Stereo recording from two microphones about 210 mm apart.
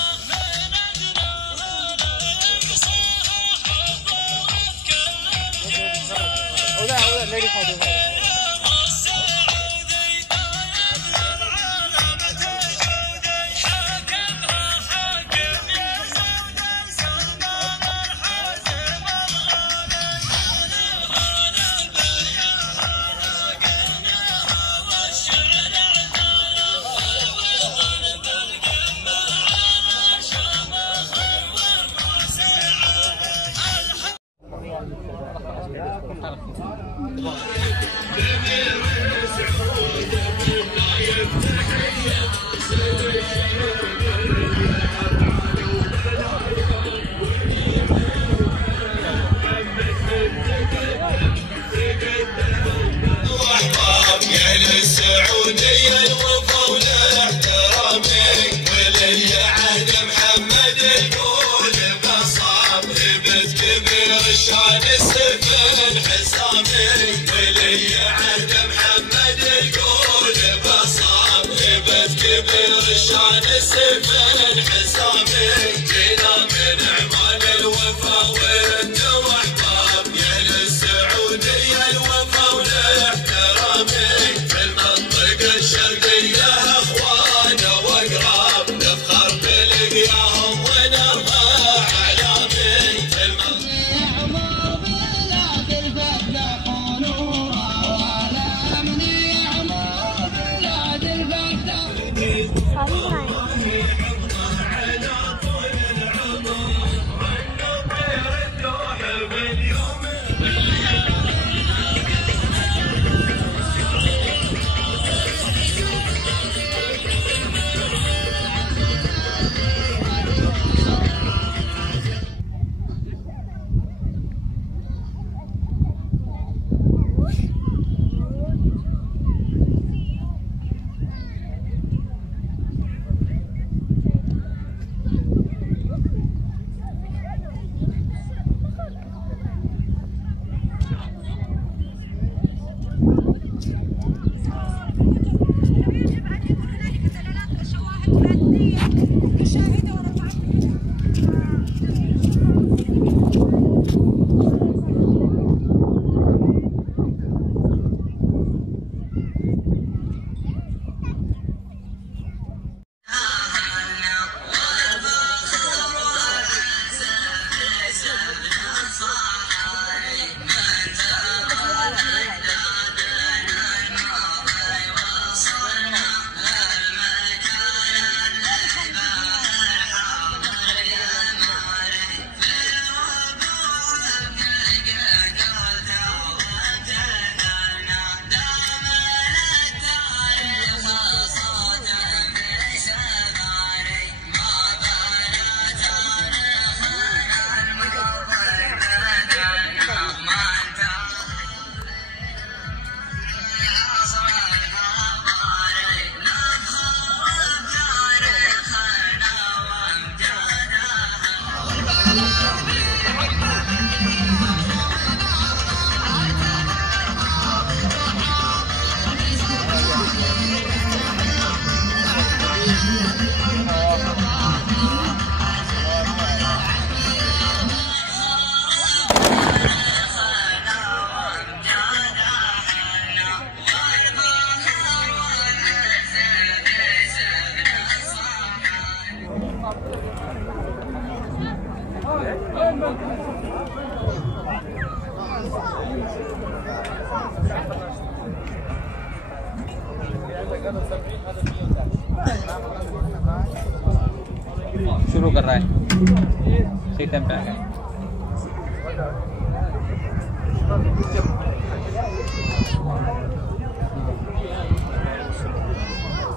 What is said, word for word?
शुरू कर रहा है सही टाइम पे आ गया।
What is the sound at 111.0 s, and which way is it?
Music, 35° right (ahead or behind).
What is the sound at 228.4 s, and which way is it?
Music, 30° right (ahead or behind).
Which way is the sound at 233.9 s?
45° left (ahead or behind).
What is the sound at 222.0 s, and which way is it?
Music, 15° right (ahead or behind).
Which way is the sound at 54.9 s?
35° left (ahead or behind).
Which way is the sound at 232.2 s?
40° left (ahead or behind).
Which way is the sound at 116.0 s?
45° right (ahead or behind).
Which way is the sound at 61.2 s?
35° left (ahead or behind).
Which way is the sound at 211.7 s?
10° right (ahead or behind).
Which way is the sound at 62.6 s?
70° left (ahead or behind).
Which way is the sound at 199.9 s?
5° right (ahead or behind).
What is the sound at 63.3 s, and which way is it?
Music, 30° left (ahead or behind).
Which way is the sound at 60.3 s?
Centre (ahead or behind).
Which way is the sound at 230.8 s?
10° right (ahead or behind).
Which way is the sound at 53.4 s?
Centre (ahead or behind).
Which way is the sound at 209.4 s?
65° left (ahead or behind).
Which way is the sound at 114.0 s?
30° left (ahead or behind).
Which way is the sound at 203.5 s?
40° left (ahead or behind).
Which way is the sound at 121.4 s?
40° right (ahead or behind).